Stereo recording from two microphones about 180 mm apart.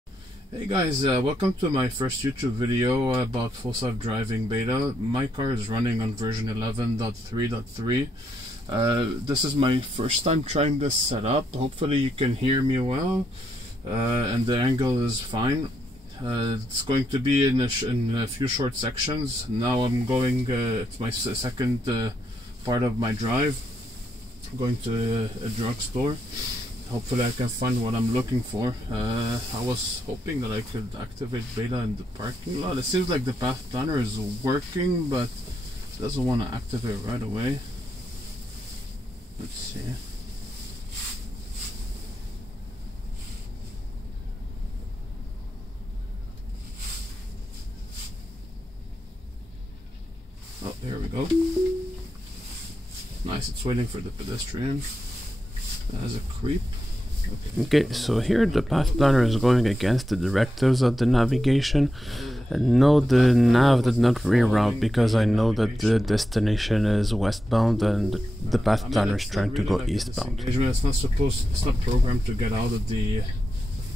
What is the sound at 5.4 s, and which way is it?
A man's voice, 20° right (ahead or behind).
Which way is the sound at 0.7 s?
25° right (ahead or behind).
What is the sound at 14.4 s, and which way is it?
A man's voice, 25° right (ahead or behind).